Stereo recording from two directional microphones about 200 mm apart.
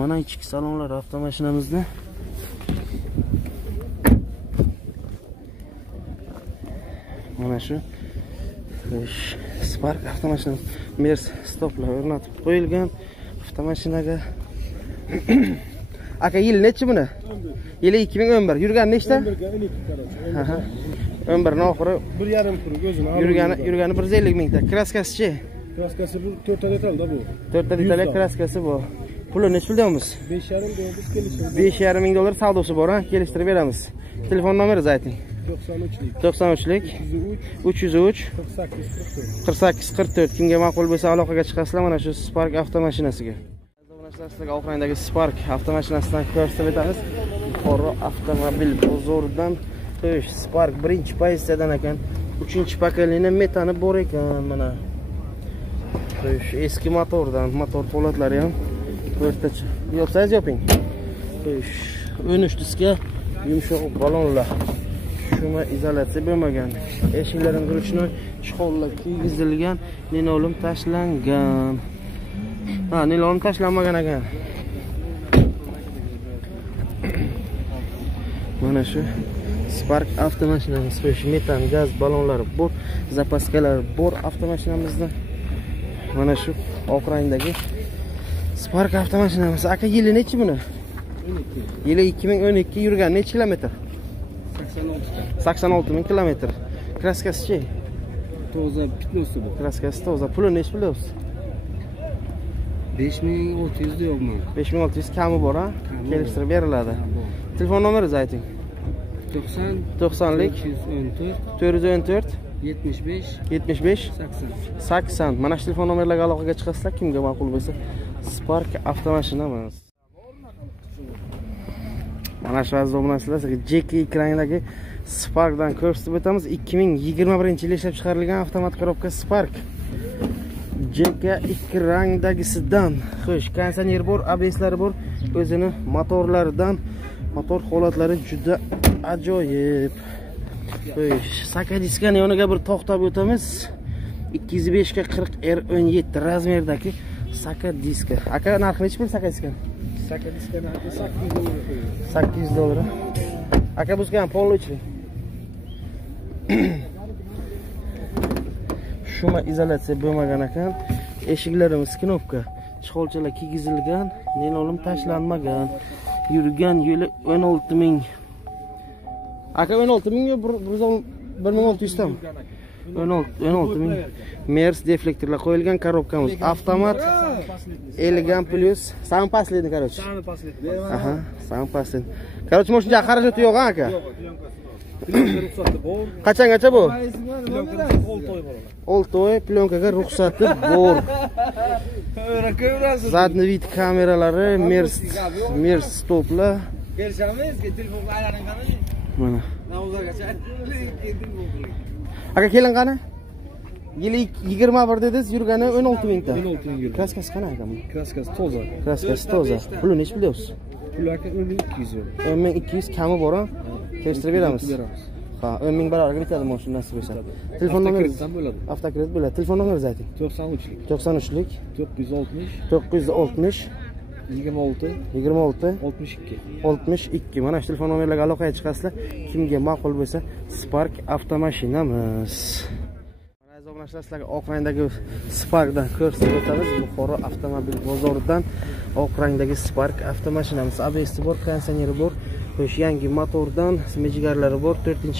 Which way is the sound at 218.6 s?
20° right (ahead or behind).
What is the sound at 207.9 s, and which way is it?
Speech, 60° right (ahead or behind).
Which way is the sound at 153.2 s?
35° right (ahead or behind).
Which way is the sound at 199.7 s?
30° right (ahead or behind).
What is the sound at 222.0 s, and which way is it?
Speech, 55° right (ahead or behind).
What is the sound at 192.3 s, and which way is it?
Speech, 40° right (ahead or behind).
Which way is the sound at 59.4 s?
15° right (ahead or behind).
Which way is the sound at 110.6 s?
60° right (ahead or behind).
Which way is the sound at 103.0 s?
55° right (ahead or behind).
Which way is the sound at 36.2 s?
5° right (ahead or behind).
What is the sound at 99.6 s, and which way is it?
Speech, centre (ahead or behind).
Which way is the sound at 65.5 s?
10° right (ahead or behind).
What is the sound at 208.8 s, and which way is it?
Speech, 25° right (ahead or behind).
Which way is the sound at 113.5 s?
Centre (ahead or behind).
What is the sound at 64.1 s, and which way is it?
Speech, centre (ahead or behind).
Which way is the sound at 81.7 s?
5° right (ahead or behind).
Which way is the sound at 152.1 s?
15° right (ahead or behind).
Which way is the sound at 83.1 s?
10° left (ahead or behind).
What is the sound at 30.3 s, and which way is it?
Speech, 55° right (ahead or behind).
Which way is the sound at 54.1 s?
25° left (ahead or behind).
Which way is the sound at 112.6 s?
60° right (ahead or behind).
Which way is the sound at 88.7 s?
Centre (ahead or behind).